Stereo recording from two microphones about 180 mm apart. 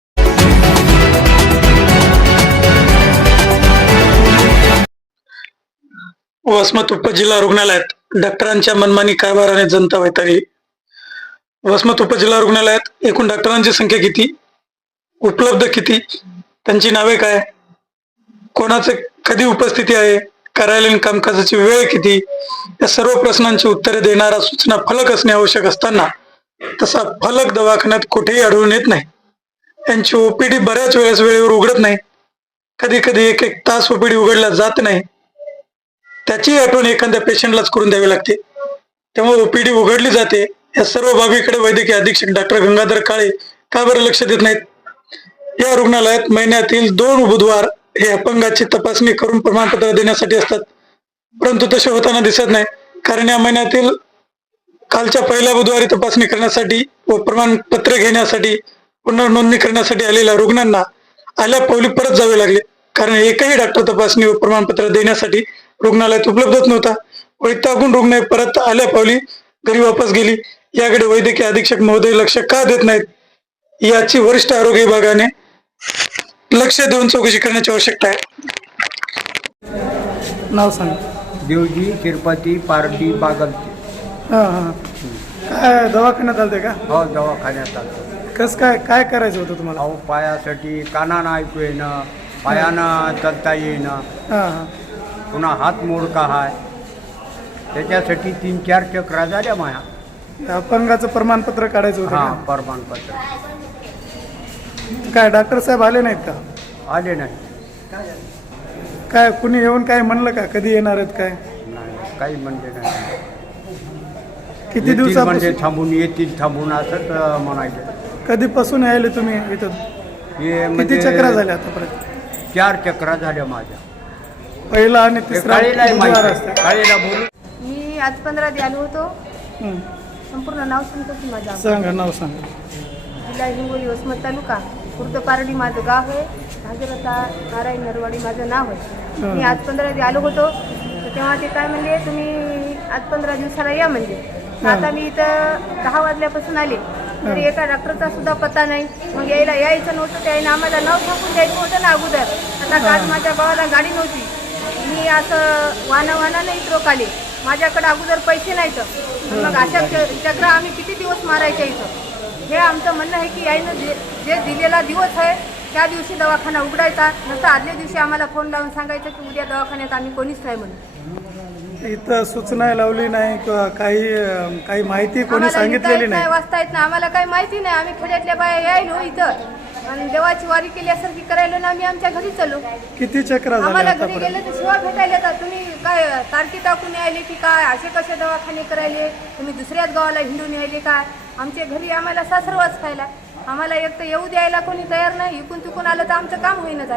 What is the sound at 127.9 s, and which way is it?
A man's voice, 5° left (ahead or behind).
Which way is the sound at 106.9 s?
Centre (ahead or behind).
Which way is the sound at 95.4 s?
Centre (ahead or behind).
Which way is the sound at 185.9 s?
5° left (ahead or behind).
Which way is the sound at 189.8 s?
10° left (ahead or behind).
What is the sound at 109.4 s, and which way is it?
A man's voice, 15° left (ahead or behind).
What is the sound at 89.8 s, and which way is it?
A man's voice, centre (ahead or behind).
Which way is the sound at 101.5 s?
15° left (ahead or behind).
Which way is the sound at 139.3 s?
10° left (ahead or behind).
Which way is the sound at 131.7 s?
5° right (ahead or behind).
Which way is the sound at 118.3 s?
15° left (ahead or behind).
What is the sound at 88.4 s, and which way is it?
A woman's voice, 15° left (ahead or behind).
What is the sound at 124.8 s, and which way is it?
A man's voice, 10° left (ahead or behind).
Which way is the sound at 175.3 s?
Centre (ahead or behind).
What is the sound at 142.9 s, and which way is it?
A woman's voice, 10° left (ahead or behind).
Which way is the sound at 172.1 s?
15° left (ahead or behind).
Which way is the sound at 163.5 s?
10° left (ahead or behind).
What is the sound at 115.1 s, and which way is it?
A man's voice, centre (ahead or behind).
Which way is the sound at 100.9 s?
5° left (ahead or behind).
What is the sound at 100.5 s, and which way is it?
A woman's voice, 15° left (ahead or behind).